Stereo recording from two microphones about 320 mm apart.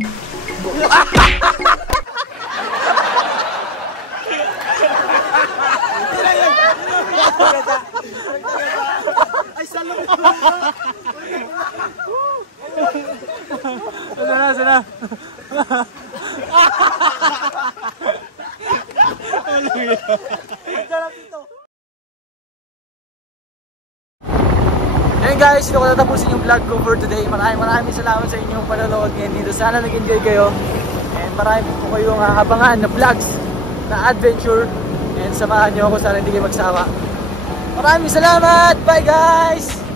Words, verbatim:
Ay, salo mo. Sana na, sana. Ayun guys, ito ko natapusin yung vlog ko for today. Maraming maraming salamat sa inyong panonood ngayon dito. Sana nag-enjoy kayo. And maraming po kayong abangan na vlogs, na adventure. And samahan nyo ako, sana hindi kayo magsawa. Maraming salamat! Bye guys!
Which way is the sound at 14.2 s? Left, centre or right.
Centre.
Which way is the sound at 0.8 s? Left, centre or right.
Centre.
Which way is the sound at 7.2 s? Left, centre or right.
Centre.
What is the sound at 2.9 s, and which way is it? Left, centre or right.
Snicker, centre.